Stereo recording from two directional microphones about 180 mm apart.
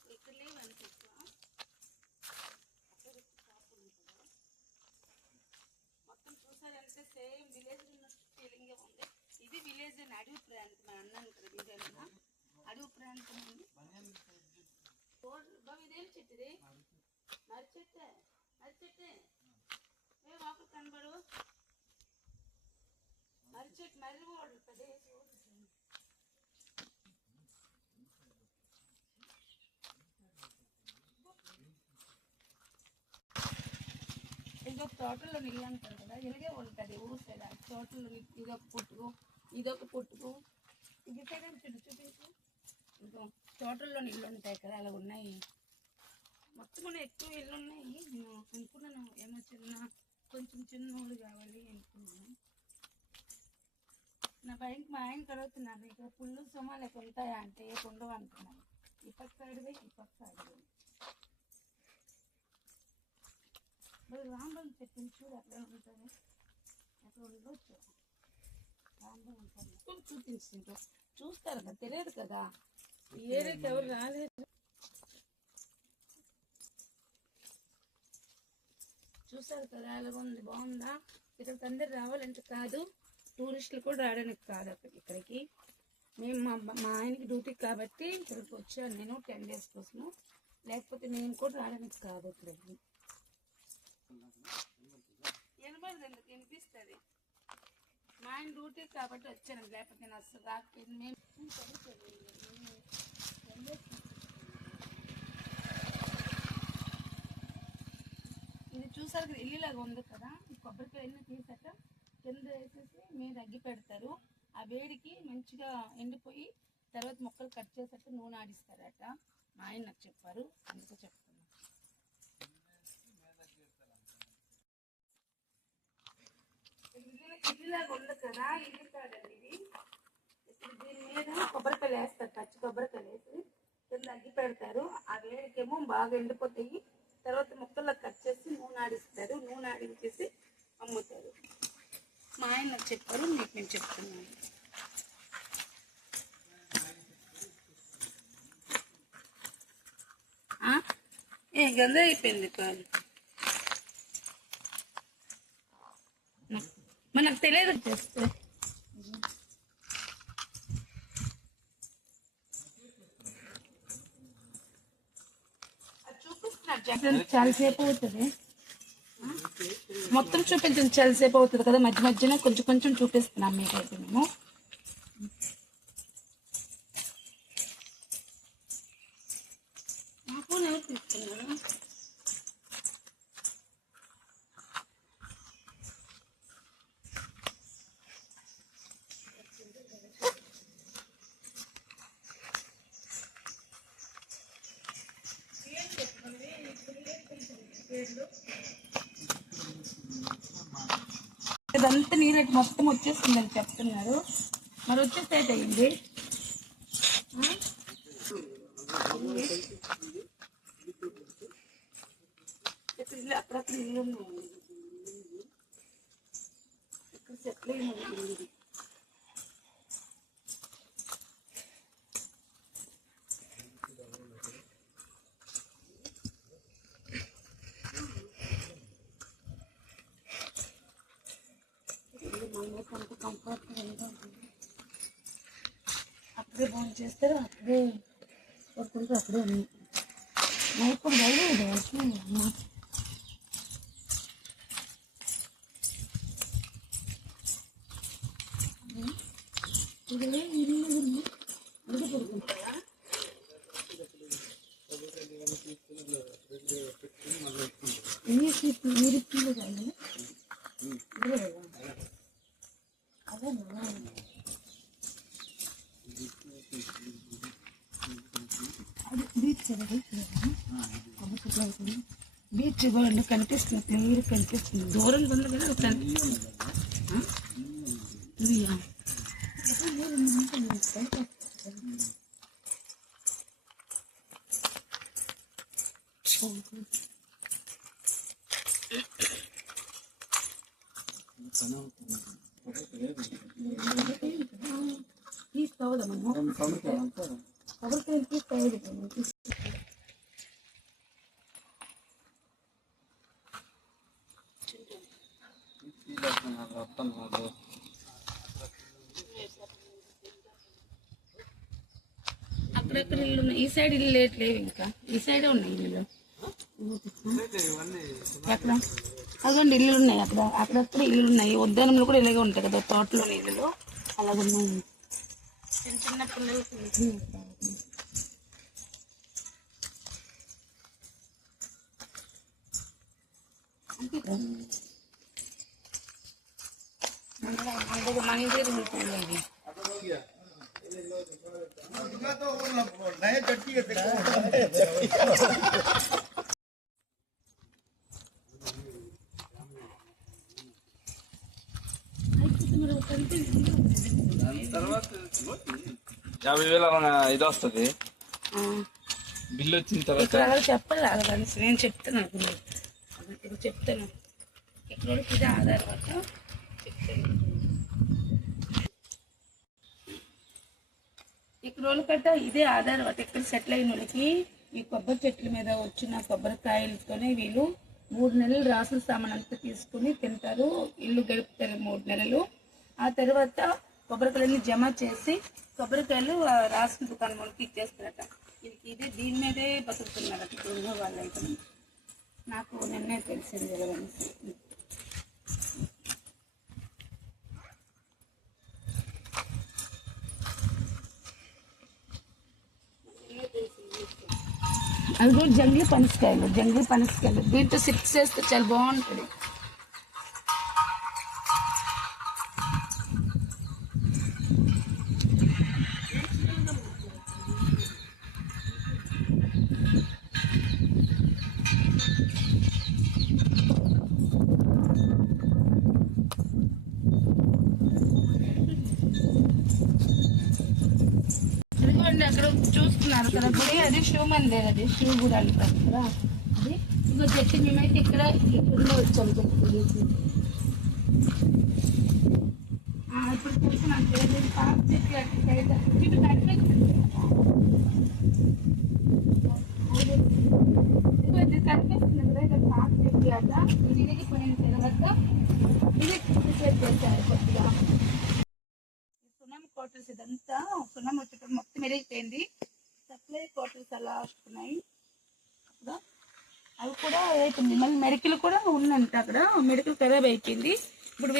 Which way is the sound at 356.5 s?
25° left (ahead or behind).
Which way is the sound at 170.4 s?
5° left (ahead or behind).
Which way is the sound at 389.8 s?
Centre (ahead or behind).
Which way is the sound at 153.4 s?
Centre (ahead or behind).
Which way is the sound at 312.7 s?
65° left (ahead or behind).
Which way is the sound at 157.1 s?
40° right (ahead or behind).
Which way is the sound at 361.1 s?
35° left (ahead or behind).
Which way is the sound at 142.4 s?
30° left (ahead or behind).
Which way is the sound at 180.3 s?
5° right (ahead or behind).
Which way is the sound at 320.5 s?
40° left (ahead or behind).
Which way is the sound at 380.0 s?
10° left (ahead or behind).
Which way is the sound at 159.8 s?
Centre (ahead or behind).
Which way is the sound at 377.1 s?
5° left (ahead or behind).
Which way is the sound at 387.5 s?
15° left (ahead or behind).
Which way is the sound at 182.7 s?
10° right (ahead or behind).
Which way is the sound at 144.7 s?
Centre (ahead or behind).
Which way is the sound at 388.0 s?
Centre (ahead or behind).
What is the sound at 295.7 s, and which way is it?
Speech, 25° right (ahead or behind).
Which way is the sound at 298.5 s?
20° right (ahead or behind).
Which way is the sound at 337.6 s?
Centre (ahead or behind).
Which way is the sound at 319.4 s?
40° left (ahead or behind).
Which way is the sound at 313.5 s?
70° left (ahead or behind).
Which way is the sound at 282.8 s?
Centre (ahead or behind).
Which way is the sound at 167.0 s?
5° left (ahead or behind).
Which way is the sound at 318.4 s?
65° left (ahead or behind).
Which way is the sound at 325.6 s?
Centre (ahead or behind).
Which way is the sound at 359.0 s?
55° left (ahead or behind).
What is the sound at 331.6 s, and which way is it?
Horse, 10° right (ahead or behind).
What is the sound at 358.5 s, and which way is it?
Keys jangling, 10° left (ahead or behind).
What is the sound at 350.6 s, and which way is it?
Pigeon, centre (ahead or behind).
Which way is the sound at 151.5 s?
80° left.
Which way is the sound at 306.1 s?
Centre (ahead or behind).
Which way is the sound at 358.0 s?
25° left (ahead or behind).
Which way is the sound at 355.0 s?
25° left (ahead or behind).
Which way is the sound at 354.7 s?
15° left (ahead or behind).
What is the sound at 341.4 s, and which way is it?
Speech, 70° right (ahead or behind).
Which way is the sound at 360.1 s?
20° left (ahead or behind).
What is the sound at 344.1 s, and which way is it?
Speech, 45° right (ahead or behind).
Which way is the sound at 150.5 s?
10° right (ahead or behind).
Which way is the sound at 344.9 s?
20° right (ahead or behind).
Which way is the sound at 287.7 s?
Centre (ahead or behind).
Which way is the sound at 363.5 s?
40° left (ahead or behind).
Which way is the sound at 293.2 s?
10° right (ahead or behind).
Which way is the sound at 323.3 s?
Centre (ahead or behind).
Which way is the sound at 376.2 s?
5° left (ahead or behind).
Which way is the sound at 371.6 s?
5° left (ahead or behind).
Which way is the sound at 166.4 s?
15° left (ahead or behind).